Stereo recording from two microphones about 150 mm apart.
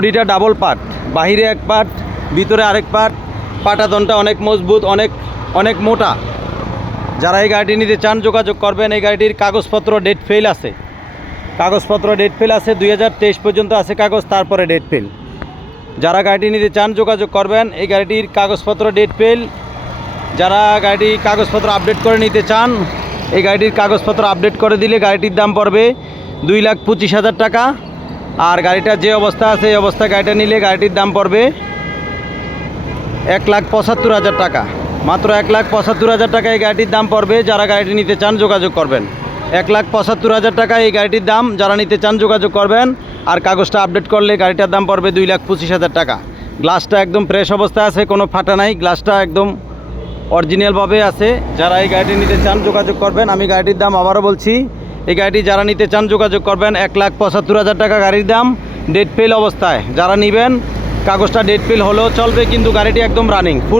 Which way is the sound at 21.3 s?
Centre (ahead or behind).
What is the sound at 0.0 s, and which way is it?
Speech, 10° right (ahead or behind).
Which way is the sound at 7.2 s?
20° right (ahead or behind).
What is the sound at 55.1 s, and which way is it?
Speech, 5° right (ahead or behind).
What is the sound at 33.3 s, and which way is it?
Speech, centre (ahead or behind).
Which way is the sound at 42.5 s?
10° left (ahead or behind).